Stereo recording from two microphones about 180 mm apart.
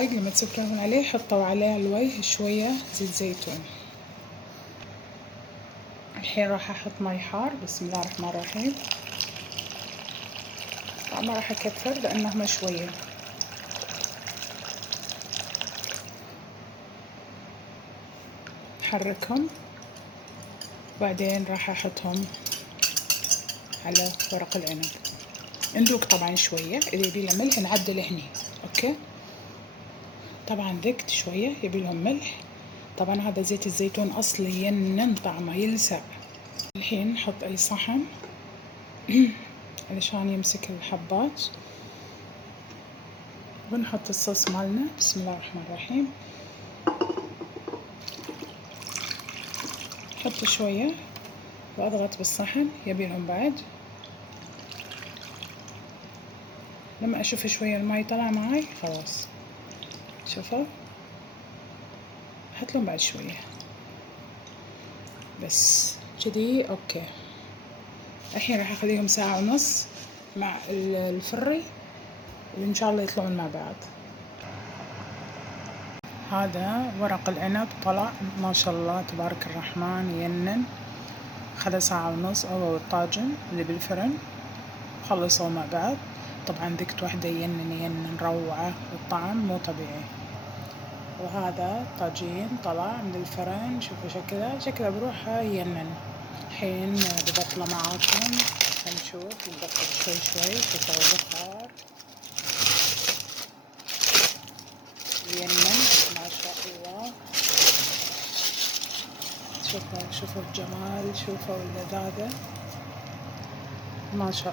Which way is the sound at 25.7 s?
45° left (ahead or behind).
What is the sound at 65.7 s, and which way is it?
Speech, 40° left (ahead or behind).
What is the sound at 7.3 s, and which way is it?
Speech, 15° right (ahead or behind).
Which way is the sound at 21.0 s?
40° left (ahead or behind).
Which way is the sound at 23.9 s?
50° left (ahead or behind).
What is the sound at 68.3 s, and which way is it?
Speech, 45° left (ahead or behind).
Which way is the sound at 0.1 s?
35° left (ahead or behind).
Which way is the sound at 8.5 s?
10° left (ahead or behind).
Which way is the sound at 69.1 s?
45° left (ahead or behind).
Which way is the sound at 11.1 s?
5° left (ahead or behind).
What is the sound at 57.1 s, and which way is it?
Speech, 50° left (ahead or behind).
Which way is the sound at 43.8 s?
15° left (ahead or behind).